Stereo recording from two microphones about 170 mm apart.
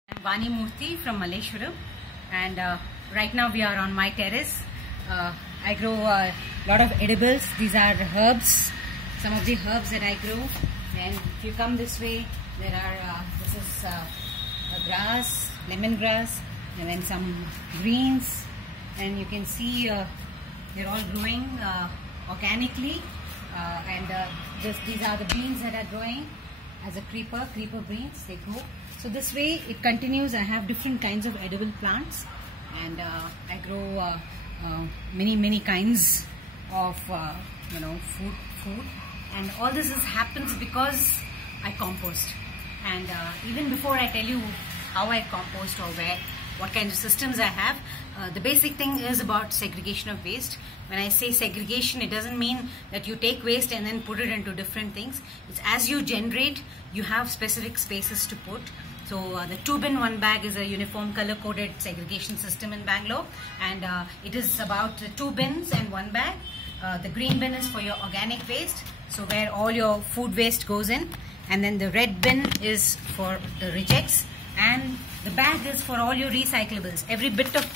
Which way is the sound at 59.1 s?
Centre (ahead or behind).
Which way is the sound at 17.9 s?
60° right (ahead or behind).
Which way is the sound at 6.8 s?
45° right (ahead or behind).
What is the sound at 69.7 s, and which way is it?
A woman's voice, centre (ahead or behind).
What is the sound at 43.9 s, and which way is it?
Speech, 10° left (ahead or behind).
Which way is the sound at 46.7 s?
Centre (ahead or behind).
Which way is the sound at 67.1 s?
5° left (ahead or behind).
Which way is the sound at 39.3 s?
15° left (ahead or behind).